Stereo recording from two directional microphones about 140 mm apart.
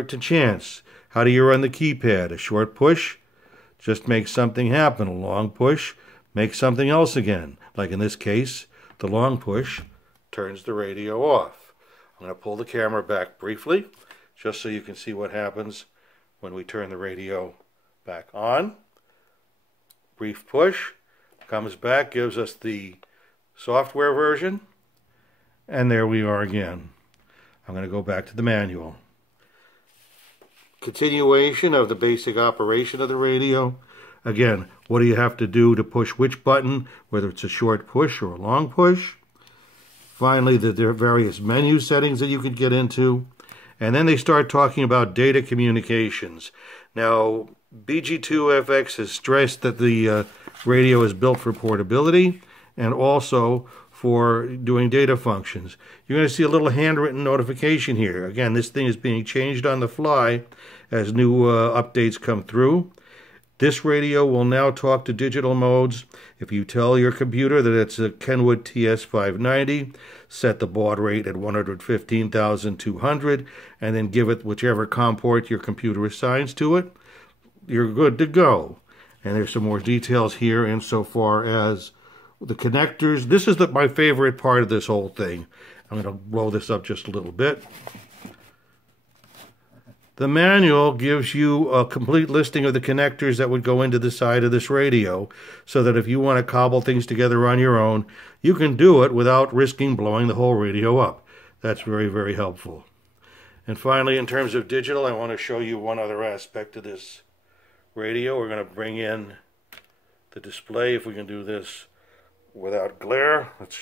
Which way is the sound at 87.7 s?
45° right (ahead or behind).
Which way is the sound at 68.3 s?
5° left (ahead or behind).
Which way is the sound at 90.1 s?
Centre (ahead or behind).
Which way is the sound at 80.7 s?
25° left (ahead or behind).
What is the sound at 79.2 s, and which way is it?
Speech, 15° left (ahead or behind).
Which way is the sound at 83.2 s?
5° left (ahead or behind).